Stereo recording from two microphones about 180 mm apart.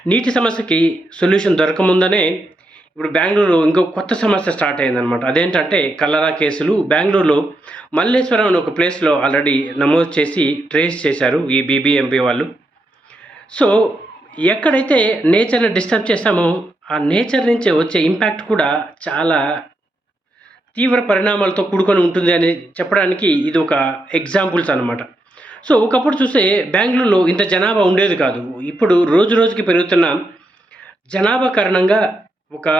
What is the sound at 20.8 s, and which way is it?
A man's voice, 5° left (ahead or behind).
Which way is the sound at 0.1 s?
5° left (ahead or behind).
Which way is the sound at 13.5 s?
5° left (ahead or behind).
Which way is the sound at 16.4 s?
5° left (ahead or behind).